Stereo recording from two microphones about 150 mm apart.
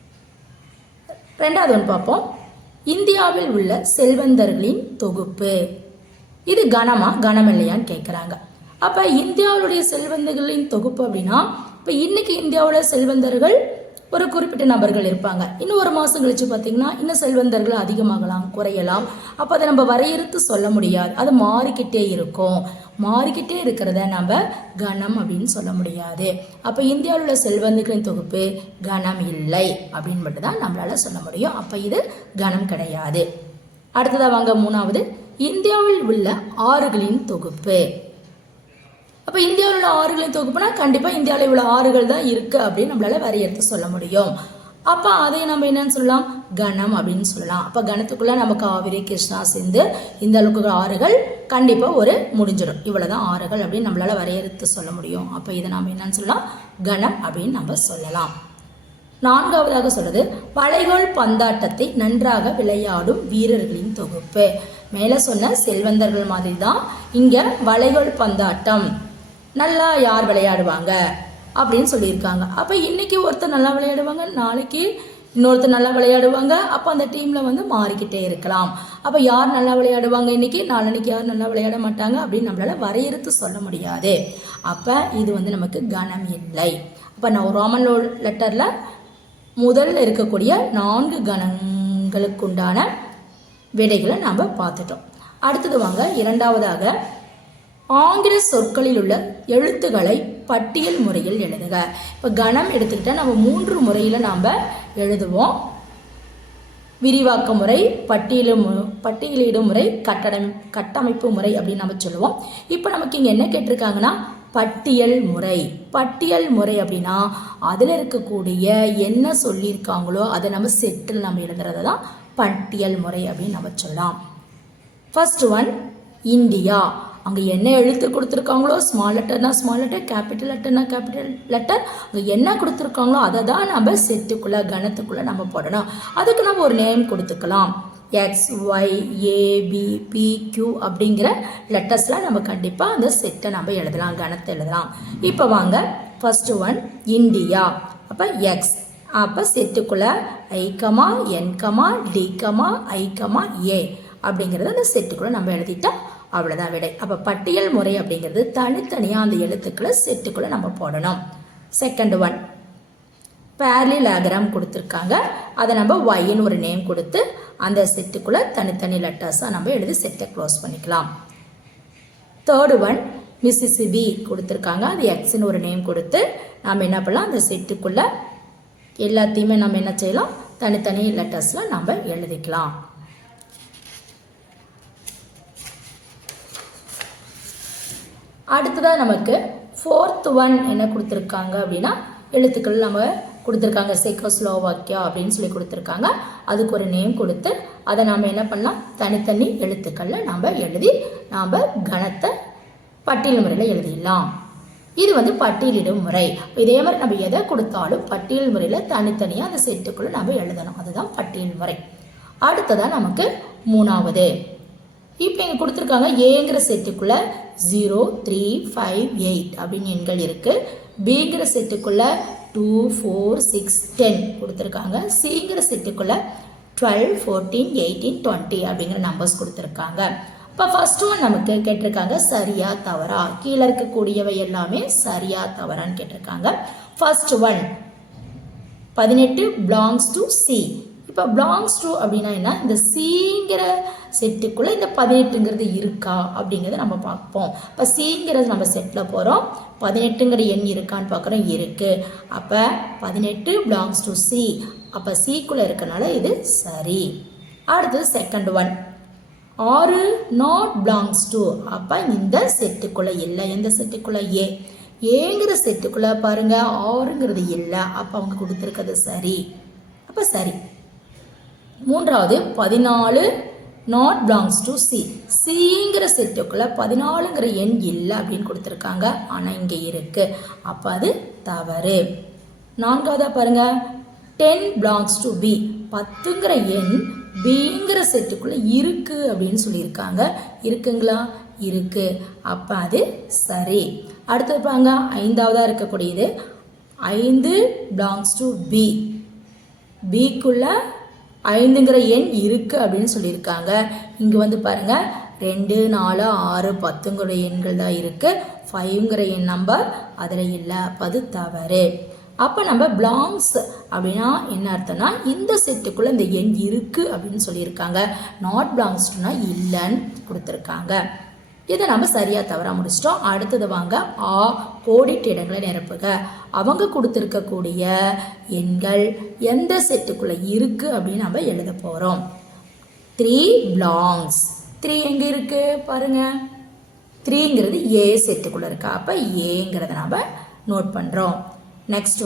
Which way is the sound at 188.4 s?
25° right (ahead or behind).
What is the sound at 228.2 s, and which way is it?
A woman's voice, 25° right (ahead or behind).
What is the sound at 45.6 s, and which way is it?
A woman's voice, 30° right (ahead or behind).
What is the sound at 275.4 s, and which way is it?
A woman's voice, 30° right (ahead or behind).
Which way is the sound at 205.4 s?
25° right (ahead or behind).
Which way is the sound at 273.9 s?
30° right (ahead or behind).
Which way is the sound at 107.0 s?
25° right (ahead or behind).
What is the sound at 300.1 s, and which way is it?
A woman's voice, 25° right (ahead or behind).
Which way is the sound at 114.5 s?
25° right (ahead or behind).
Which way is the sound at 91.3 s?
25° right (ahead or behind).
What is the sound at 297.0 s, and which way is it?
A woman's voice, 30° right (ahead or behind).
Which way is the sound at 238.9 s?
30° right (ahead or behind).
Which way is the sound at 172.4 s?
25° right (ahead or behind).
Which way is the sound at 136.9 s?
25° right (ahead or behind).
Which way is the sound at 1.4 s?
25° right (ahead or behind).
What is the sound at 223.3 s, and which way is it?
A woman's voice, 30° right (ahead or behind).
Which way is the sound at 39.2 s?
25° right (ahead or behind).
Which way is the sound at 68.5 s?
25° right (ahead or behind).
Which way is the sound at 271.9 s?
30° right (ahead or behind).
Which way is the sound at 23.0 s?
25° right (ahead or behind).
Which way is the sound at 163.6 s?
25° right (ahead or behind).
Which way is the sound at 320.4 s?
25° right (ahead or behind).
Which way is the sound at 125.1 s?
25° right (ahead or behind).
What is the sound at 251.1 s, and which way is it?
A woman's voice, 25° right (ahead or behind).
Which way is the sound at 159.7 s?
25° right (ahead or behind).